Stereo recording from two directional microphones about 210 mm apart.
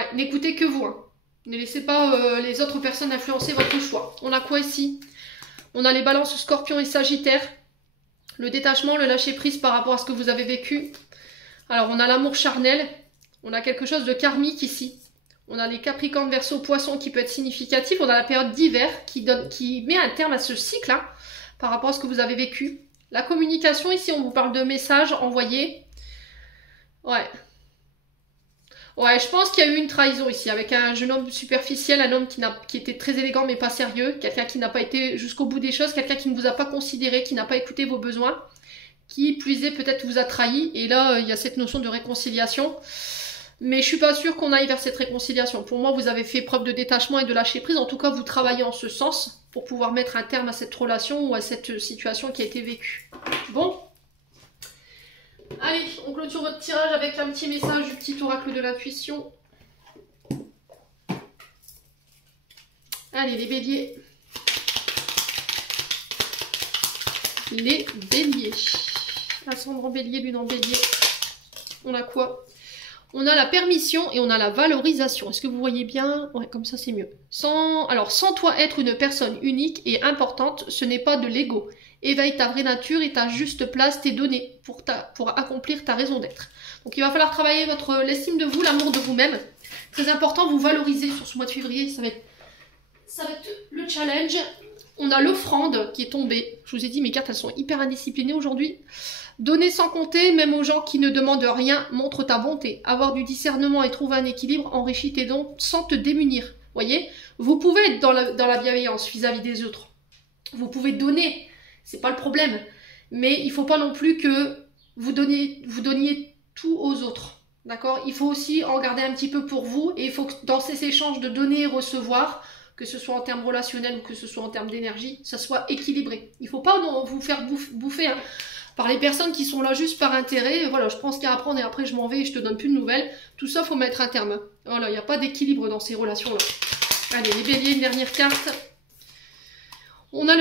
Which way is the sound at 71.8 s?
45° right (ahead or behind).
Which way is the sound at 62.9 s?
45° right (ahead or behind).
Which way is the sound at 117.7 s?
50° right (ahead or behind).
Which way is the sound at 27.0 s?
50° right (ahead or behind).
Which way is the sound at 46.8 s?
45° right (ahead or behind).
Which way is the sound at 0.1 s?
45° right (ahead or behind).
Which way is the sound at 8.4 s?
50° right (ahead or behind).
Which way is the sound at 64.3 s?
30° right (ahead or behind).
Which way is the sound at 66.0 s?
30° right (ahead or behind).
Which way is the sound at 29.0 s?
50° right (ahead or behind).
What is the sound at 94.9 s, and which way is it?
A woman's voice, 45° right (ahead or behind).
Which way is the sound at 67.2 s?
30° right (ahead or behind).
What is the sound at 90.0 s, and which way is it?
A woman's voice, 40° right (ahead or behind).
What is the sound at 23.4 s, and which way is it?
Speech, 50° right (ahead or behind).